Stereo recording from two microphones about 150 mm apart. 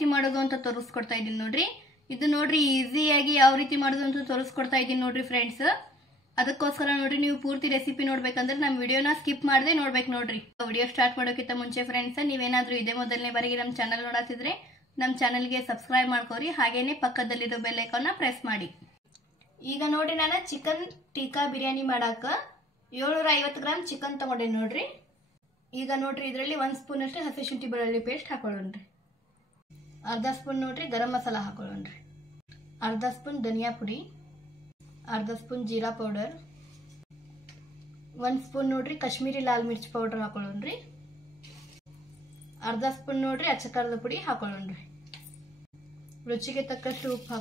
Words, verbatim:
ಮಾಡೋದು ಅಂತ ತೋರಿಸ್ಕೊಡ್ತಾ ಇದ್ದೀನಿ ನೋಡ್ರಿ. ಇದು ನೋಡ್ರಿ ಈಸಿಯಾಗಿ ಯಾವ ರೀತಿ ಮಾಡೋದು ಅಂತ ತೋರಿಸ್ಕೊಡ್ತಾ ಇದ್ದೀನಿ ನೋಡ್ರಿ ಫ್ರೆಂಡ್ಸ್. ಅದಕ್ಕೋಸ್ಕರ ನೋಡ್ರಿ ನೀವು ಪೂರ್ತಿ ರೆಸಿಪಿ ನೋಡ್ಬೇಕಂದ್ರೆ ನಮ್ಮ ವಿಡಿಯೋನ ಸ್ಕಿಪ್ ಮಾಡದೆ ನೋಡ್ಬೇಕು ನೋಡ್ರಿ. ವಿಡಿಯೋ ಸ್ಟಾರ್ಟ್ ಮಾಡೋಕ್ಕಿಂತ ಮುಂಚೆ ಫ್ರೆಂಡ್ಸ್, ನೀವೇನಾದ್ರೂ ಇದೇ ಮೊದಲನೇ ಬಾರಿಗೆ ನಮ್ಮ ಚಾನಲ್ ನೋಡತ್ತಿದ್ರೆ ನಮ್ಮ ಚಾನಲ್ಗೆ ಸಬ್ಸ್ಕ್ರೈಬ್ ಮಾಡ್ಕೋರಿ. ಹಾಗೇನೆ ಪಕ್ಕದಲ್ಲಿರೋ ಬೆಲ್ ಐಕಾನ್ನ ಪ್ರೆಸ್ ಮಾಡಿ. ಈಗ ನೋಡ್ರಿ ನಾನು ಚಿಕನ್ ಟಿಕ್ಕಾ ಬಿರಿಯಾನಿ ಮಾಡಾಕ ಏಳ್ನೂರ ಐವತ್ತು ಗ್ರಾಮ್ ಚಿಕನ್ ತಗೊಂಡೆ ನೋಡ್ರಿ. ಈಗ ನೋಡ್ರಿ ಇದರಲ್ಲಿ ಒಂದ್ ಸ್ಪೂನ್ ಅಷ್ಟು ಹಸಿ ಶುಂಠಿ ಬೆಳ್ಳುಳ್ಳಿ ಪೇಸ್ಟ್ ಹಾಕೊಳ್ಳೋಣ್ರಿ. ಅರ್ಧ ಸ್ಪೂನ್ ನೋಡ್ರಿ ಗರಂ ಮಸಾಲ ಹಾಕೊಳ್ಳೋಣ್ರಿ. ಅರ್ಧ ಸ್ಪೂನ್ ಧನಿಯಾ ಪುಡಿ, ಅರ್ಧ ಸ್ಪೂನ್ ಜೀರಾ ಪೌಡರ್, ಒಂದ್ ಸ್ಪೂನ್ ನೋಡ್ರಿ ಕಾಶ್ಮೀರಿ ಲಾಲ್ ಮಿರ್ಚ್ ಪೌಡರ್ ಹಾಕೊಳ್ಳೋಣ್ರಿ. ಅರ್ಧ ಸ್ಪೂನ್ ನೋಡ್ರಿ ಅಚ್ಚ ಖಾರದ ಪುಡಿ ಹಾಕೊಳ್ಳೋಣ್ರಿ. ರುಚಿಗೆ ತಕ್ಕಷ್ಟು ಉಪ್ಪು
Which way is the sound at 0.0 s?
25° left (ahead or behind).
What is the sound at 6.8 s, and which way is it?
A woman's voice, 25° left (ahead or behind).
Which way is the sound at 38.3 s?
Centre (ahead or behind).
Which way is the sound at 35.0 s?
20° left (ahead or behind).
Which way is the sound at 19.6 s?
20° left (ahead or behind).